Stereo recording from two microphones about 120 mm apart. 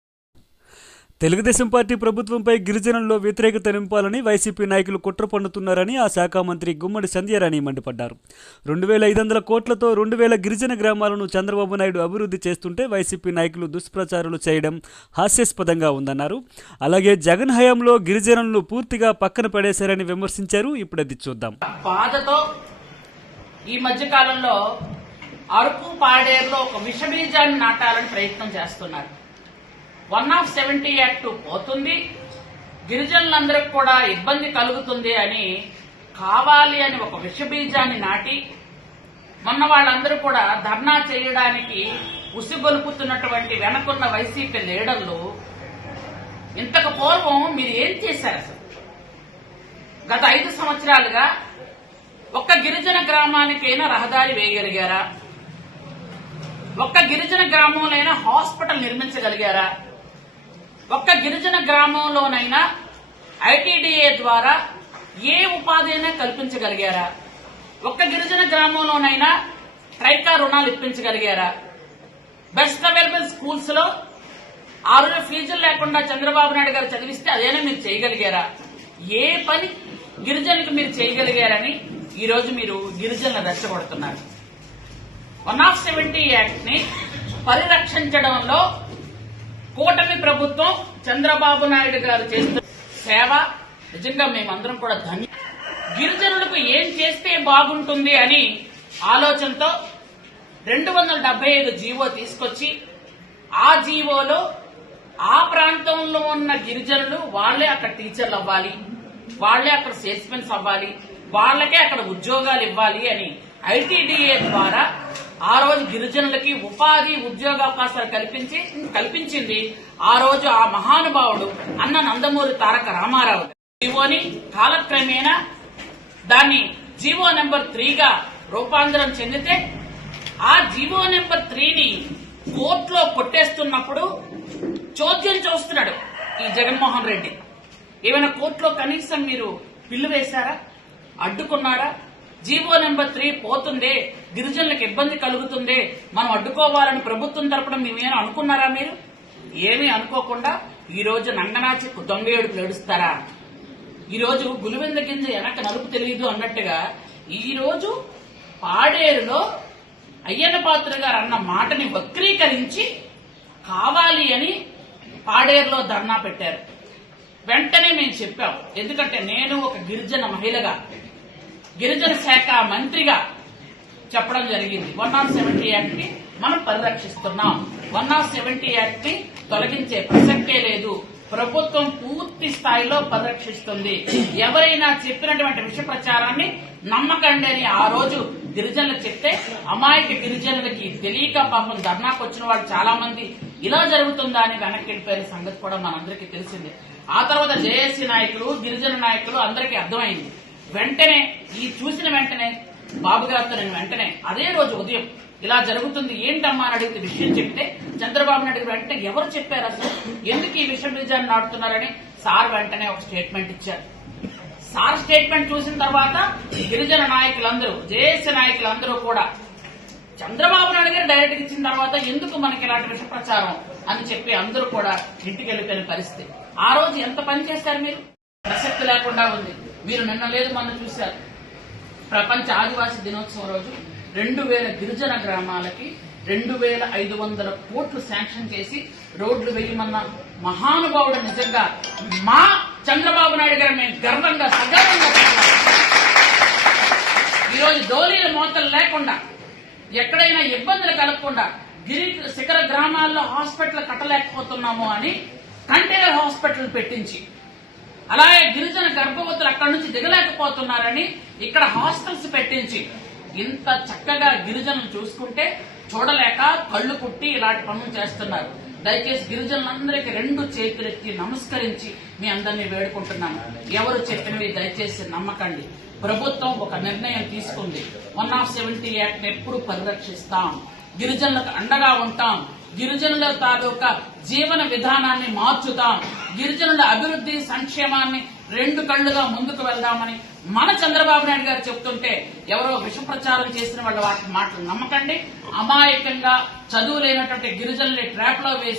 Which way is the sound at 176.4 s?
15° right (ahead or behind).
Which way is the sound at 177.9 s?
Centre (ahead or behind).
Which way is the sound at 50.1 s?
15° right (ahead or behind).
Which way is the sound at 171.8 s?
5° right (ahead or behind).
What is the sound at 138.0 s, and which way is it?
A man's voice, centre (ahead or behind).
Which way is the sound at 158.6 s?
Centre (ahead or behind).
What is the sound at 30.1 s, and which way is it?
A woman's voice, 5° right (ahead or behind).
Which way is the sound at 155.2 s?
15° right (ahead or behind).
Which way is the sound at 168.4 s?
Centre (ahead or behind).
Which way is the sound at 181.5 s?
10° right (ahead or behind).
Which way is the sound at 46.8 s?
15° right (ahead or behind).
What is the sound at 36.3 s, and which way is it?
A woman's voice, 5° right (ahead or behind).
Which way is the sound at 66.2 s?
5° right (ahead or behind).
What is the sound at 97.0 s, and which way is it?
A woman's voice, centre (ahead or behind).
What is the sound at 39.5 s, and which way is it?
A woman's voice, 5° right (ahead or behind).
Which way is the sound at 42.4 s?
15° right (ahead or behind).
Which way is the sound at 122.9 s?
15° right (ahead or behind).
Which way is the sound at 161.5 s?
10° right (ahead or behind).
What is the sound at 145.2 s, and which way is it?
A man's voice, 5° right (ahead or behind).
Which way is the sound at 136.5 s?
15° right (ahead or behind).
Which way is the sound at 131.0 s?
5° right (ahead or behind).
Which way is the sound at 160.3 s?
Centre (ahead or behind).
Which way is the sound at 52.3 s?
5° right (ahead or behind).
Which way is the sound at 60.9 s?
Centre (ahead or behind).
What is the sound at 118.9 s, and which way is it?
A man's voice, centre (ahead or behind).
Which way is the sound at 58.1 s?
Centre (ahead or behind).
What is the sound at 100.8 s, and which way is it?
A woman's voice, 5° right (ahead or behind).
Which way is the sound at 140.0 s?
15° right (ahead or behind).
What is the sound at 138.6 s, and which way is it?
A man's voice, 15° right (ahead or behind).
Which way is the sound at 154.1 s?
Centre (ahead or behind).